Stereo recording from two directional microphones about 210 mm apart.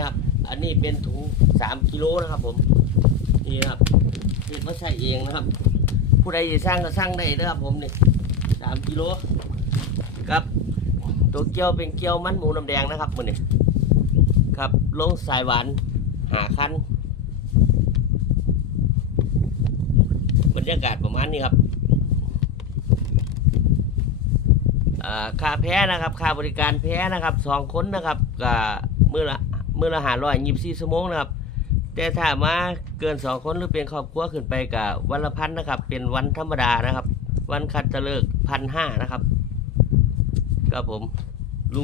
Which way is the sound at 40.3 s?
5° left (ahead or behind).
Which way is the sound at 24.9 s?
5° left (ahead or behind).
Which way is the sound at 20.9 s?
30° left (ahead or behind).